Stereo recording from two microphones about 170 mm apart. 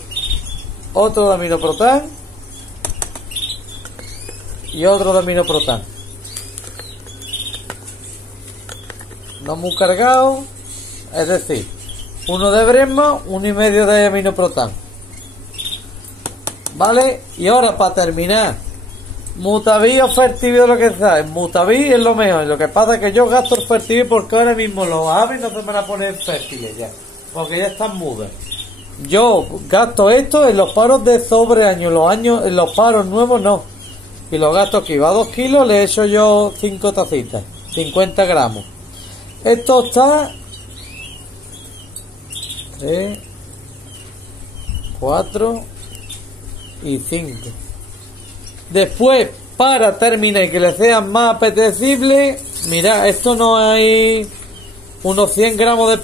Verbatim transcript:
otro de aminoprotán y otro de aminoprotán. No muy cargado, es decir, uno de bresma, uno y medio de aminoprotán. ¿Vale? Y ahora para terminar, Mutaví o Fertivir, lo que sea, Mutaví es lo mejor. Lo que pasa es que yo gasto el Fertivir porque ahora mismo los aves no se van a poner fértiles ya, porque ya están mudas. Yo gasto esto en los paros de sobre año, los años, en los paros nuevos no. Y los gasto aquí, va a dos kilos, le echo yo cinco tacitas, cincuenta gramos. Esto está tres, cuatro y cinco. Después, para terminar y que le sea más apetecible, mirad, esto no hay unos cien gramos de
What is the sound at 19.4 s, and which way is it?
Speech, 30° left (ahead or behind).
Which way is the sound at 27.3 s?
25° left (ahead or behind).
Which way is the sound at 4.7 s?
25° left (ahead or behind).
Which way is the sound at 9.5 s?
30° left (ahead or behind).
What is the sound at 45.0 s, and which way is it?
Speech, 25° left (ahead or behind).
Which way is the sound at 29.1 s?
30° left (ahead or behind).